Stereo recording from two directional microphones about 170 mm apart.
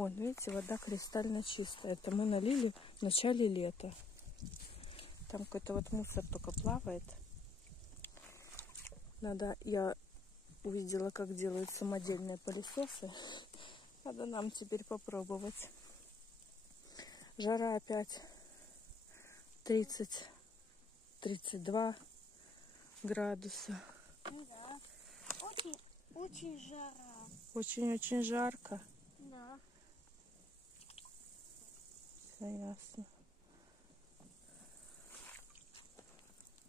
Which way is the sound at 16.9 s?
20° left (ahead or behind).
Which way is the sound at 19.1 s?
15° left (ahead or behind).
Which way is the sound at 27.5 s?
10° right (ahead or behind).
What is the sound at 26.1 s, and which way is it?
Speech, 45° left (ahead or behind).